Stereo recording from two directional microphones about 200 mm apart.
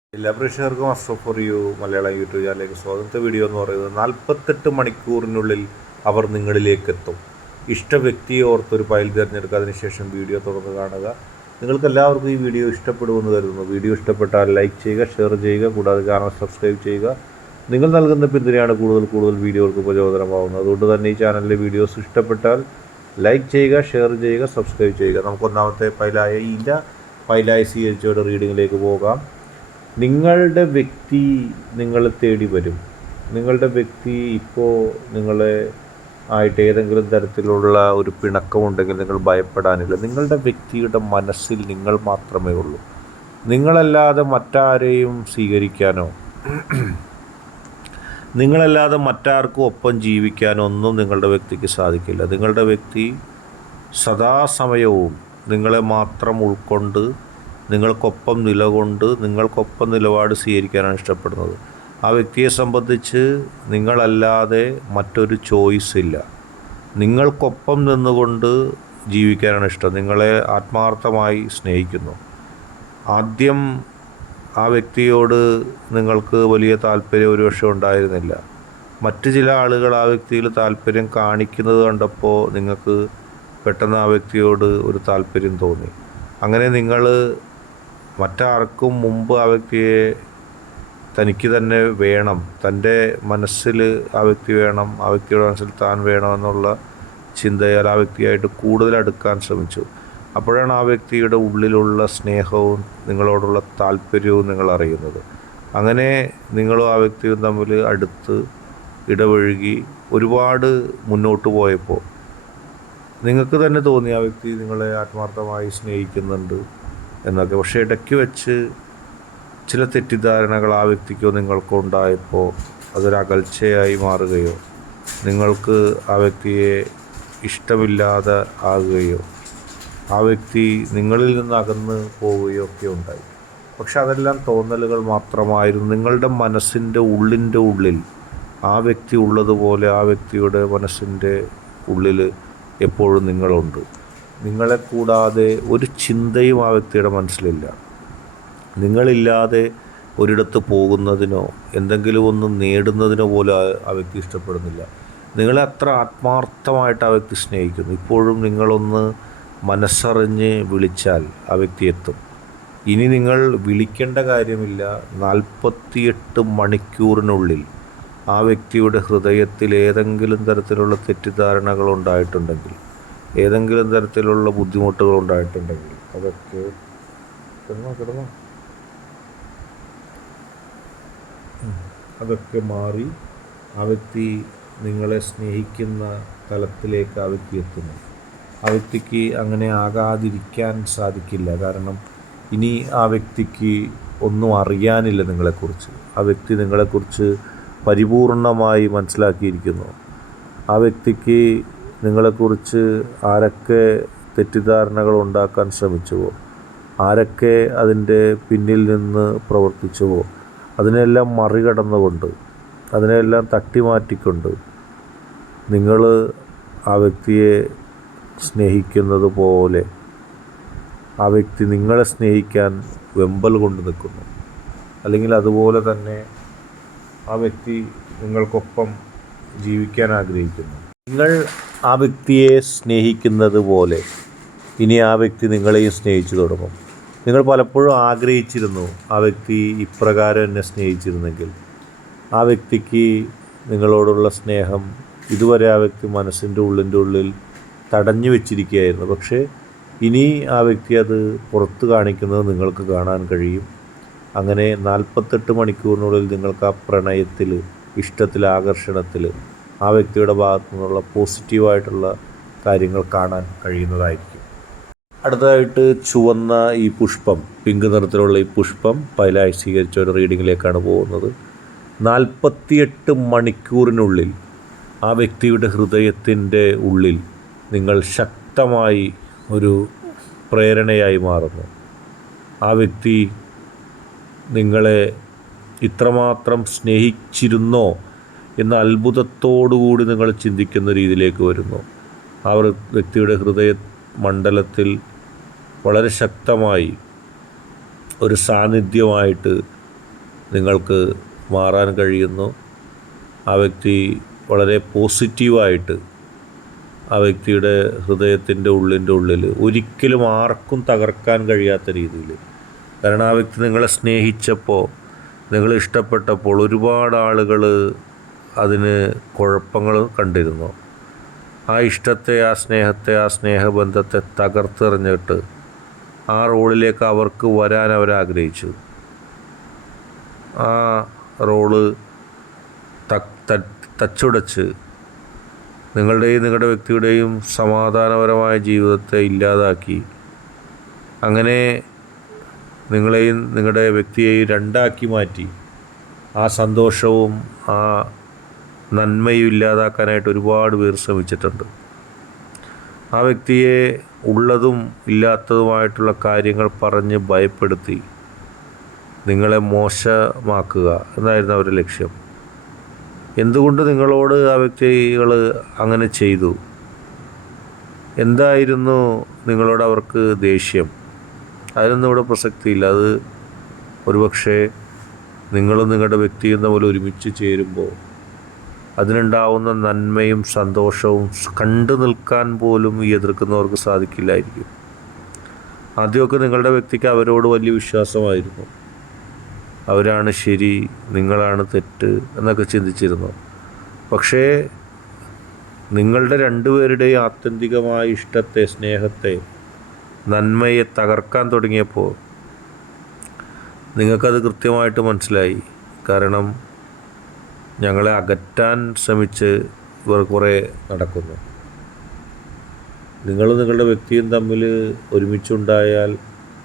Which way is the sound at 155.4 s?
45° right (ahead or behind).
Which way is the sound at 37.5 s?
5° right (ahead or behind).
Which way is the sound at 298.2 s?
35° right (ahead or behind).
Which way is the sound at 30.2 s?
25° right (ahead or behind).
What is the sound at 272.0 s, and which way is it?
Speech, 15° right (ahead or behind).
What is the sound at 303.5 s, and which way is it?
Speech, 35° right (ahead or behind).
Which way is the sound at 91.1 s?
45° right (ahead or behind).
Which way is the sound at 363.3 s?
45° right (ahead or behind).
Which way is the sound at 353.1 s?
45° right (ahead or behind).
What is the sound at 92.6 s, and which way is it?
Speech, 45° right (ahead or behind).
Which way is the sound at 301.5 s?
35° right (ahead or behind).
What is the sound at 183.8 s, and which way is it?
Speech, 45° right (ahead or behind).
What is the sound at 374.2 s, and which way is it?
Speech, 45° right (ahead or behind).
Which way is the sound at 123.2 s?
45° right (ahead or behind).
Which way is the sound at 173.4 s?
45° right (ahead or behind).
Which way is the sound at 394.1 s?
50° right (ahead or behind).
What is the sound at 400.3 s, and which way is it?
Speech, 45° right (ahead or behind).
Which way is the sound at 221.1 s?
30° right (ahead or behind).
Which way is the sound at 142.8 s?
45° right (ahead or behind).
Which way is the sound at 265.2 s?
25° right (ahead or behind).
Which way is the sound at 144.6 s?
20° right (ahead or behind).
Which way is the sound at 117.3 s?
45° right (ahead or behind).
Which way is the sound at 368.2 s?
45° right (ahead or behind).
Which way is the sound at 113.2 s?
45° right (ahead or behind).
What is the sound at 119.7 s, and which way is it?
Speech, 45° right (ahead or behind).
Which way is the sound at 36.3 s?
30° right (ahead or behind).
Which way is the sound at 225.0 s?
15° right (ahead or behind).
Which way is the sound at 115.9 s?
30° right (ahead or behind).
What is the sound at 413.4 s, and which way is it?
Speech, 20° right (ahead or behind).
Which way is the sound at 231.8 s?
20° right (ahead or behind).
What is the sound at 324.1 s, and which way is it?
Speech, 45° right (ahead or behind).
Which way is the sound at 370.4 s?
45° right (ahead or behind).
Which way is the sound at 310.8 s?
30° right (ahead or behind).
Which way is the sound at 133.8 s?
15° right (ahead or behind).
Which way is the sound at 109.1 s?
45° right (ahead or behind).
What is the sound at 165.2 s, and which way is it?
Speech, 45° right (ahead or behind).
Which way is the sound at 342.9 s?
45° right (ahead or behind).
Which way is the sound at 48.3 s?
45° right (ahead or behind).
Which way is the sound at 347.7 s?
45° right (ahead or behind).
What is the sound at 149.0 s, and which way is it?
Speech, 45° right (ahead or behind).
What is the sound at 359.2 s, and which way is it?
Speech, 45° right (ahead or behind).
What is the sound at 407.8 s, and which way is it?
Speech, 45° right (ahead or behind).